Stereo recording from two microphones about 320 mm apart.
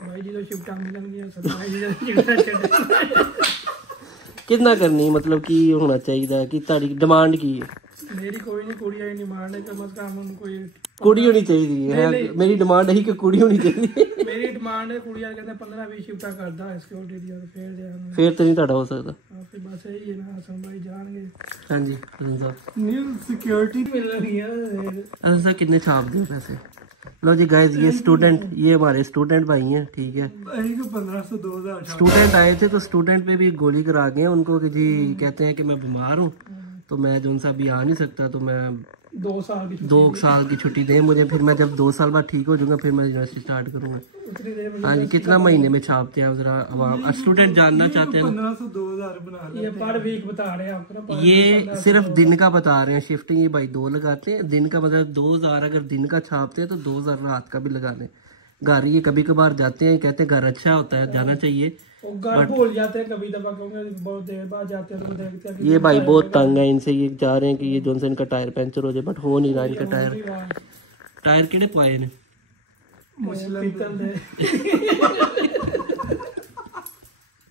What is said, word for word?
भाई जी तो शिफ्टा मिलन गया कितना करनी मतलब की होना चाहिए कि तारी डिमांड की है? मेरी कोई नहीं, कुड़ी की डिमांड है, कम से कम कोई कुड़ी होनी चाहिए। मेरी डिमांड है कि कुड़ी होनी चाहिए। मेरी डिमांड है कुड़ी कहते पंद्रह बीस शिफ्टा करदा सिक्योरिटी दी, फिर फिर तो नहीं ਤੁਹਾਡਾ हो सकता। फिर बस यही है ना, हसन भाई जानेंगे। हां जी हसन साहब न्यू सिक्योरिटी मिल रही है। हसन साहब कितने छाप दिए पैसे? लो जी गाइस, ये स्टूडेंट, ये हमारे स्टूडेंट भाई हैं, ठीक है। पंद्रह सौ दो हजार स्टूडेंट आए थे, तो स्टूडेंट पे भी गोली करा गए उनको कि जी कहते हैं कि मैं बीमार हूँ, तो मैं जो उनसे अभी आ नहीं सकता, तो मैं दो साल की दो साल की छुट्टी दें मुझे, फिर मैं जब दो साल बाद ठीक हो जाऊंगा फिर मैं यूनिवर्सिटी स्टार्ट करूंगा। हाँ जी, कितना महीने में छापते हैं जरा आवाम स्टूडेंट जानना चाहते हैं। पंद्रह सौ दो हजार बना ये पर वीक बता रहे हैं आपको, ये सिर्फ दिन का बता रहे हैं। शिफ्टिंग ये भाई दो लगाते हैं, दिन का मतलब दो हजार अगर दिन का छापते हैं तो दो हजार रात का भी लगा लें। घर ये कभी कभार जाते हैं, कहते हैं घर अच्छा होता है, जाना चाहिए, घर भूल जाते हैं कभी दफा, बहुत देर बाद जाते हैं तो देखते हैं। ये भाई बहुत तंग है इनसे, ये चाह रहे हैं कि ये जॉनसन का टायर पंचर हो जाए, बट हो नहीं रहा इनका टायर। टायर केड़े पाए ने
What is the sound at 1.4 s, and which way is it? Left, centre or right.
Speech, centre.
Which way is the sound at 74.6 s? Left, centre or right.
Left.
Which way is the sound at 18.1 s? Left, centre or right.
Centre.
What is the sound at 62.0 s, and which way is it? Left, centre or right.
Speech, left.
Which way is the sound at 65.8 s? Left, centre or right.
Centre.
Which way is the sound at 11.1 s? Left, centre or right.
Centre.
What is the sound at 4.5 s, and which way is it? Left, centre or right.
Speech, centre.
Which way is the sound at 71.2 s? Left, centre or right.
Centre.